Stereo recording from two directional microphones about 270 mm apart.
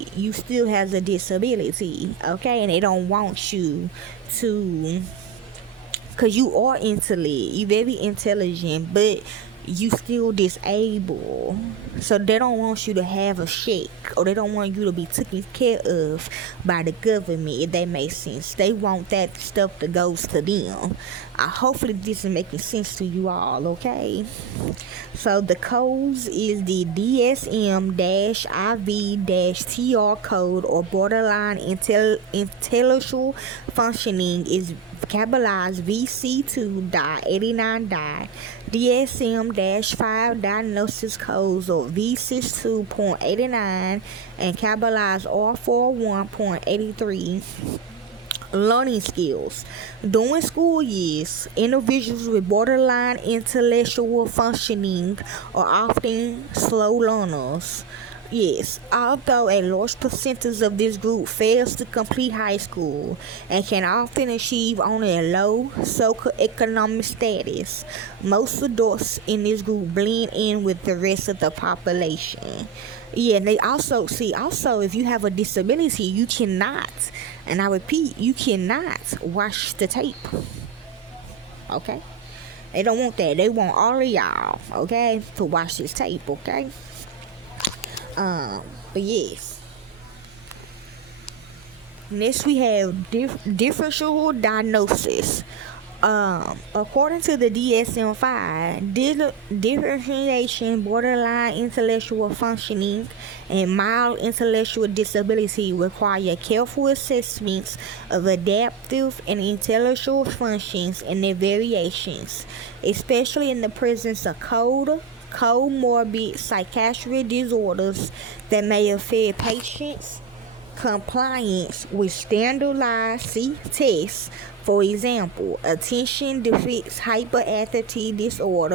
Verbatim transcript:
you still have a disability, okay? And they don't want you to, because you are intellect, you very intelligent, but you still disabled, so they don't want you to have a check, or they don't want you to be taken care of by the government, if that makes sense. They want that stuff that goes to them. Uh, hopefully this is making sense to you all, okay? So the codes is the D S M I V T R code, or borderline intel- intellectual functioning, is capitalized V C two eighty-nine. D S M five diagnosis codes, or V sixty-two point eighty-nine, and capitalized R forty-one point eighty-three. Learning skills. During school years, individuals with borderline intellectual functioning are often slow learners. Yes, although a large percentage of this group fails to complete high school and can often achieve only a low socioeconomic status, most adults in this group blend in with the rest of the population. Yeah, and they also, see, also, if you have a disability, you cannot, and I repeat, you cannot watch the tape. Okay? They don't want that. They want all of y'all, okay, to watch this tape, okay? Um, but yes. Next, we have dif- differential diagnosis. Um, according to the D S M five, di- differentiation, borderline intellectual functioning, and mild intellectual disability require careful assessments of adaptive and intellectual functions and their variations, especially in the presence of code, comorbid psychiatric disorders that may affect patients' compliance with standardized tests. For example, attention deficit hyperactivity disorder,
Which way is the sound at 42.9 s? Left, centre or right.
Right.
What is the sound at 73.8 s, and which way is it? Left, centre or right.
Speech, right.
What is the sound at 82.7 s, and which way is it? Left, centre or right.
Speech, right.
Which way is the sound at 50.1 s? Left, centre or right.
Right.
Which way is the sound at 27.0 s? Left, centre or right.
Right.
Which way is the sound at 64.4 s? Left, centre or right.
Right.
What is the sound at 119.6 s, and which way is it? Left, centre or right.
A woman's voice, right.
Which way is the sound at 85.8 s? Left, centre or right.
Right.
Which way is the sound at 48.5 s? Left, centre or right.
Right.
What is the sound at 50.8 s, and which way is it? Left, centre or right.
Speech, right.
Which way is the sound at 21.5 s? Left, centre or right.
Right.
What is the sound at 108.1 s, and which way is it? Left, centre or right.
Speech, right.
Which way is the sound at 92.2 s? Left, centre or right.
Right.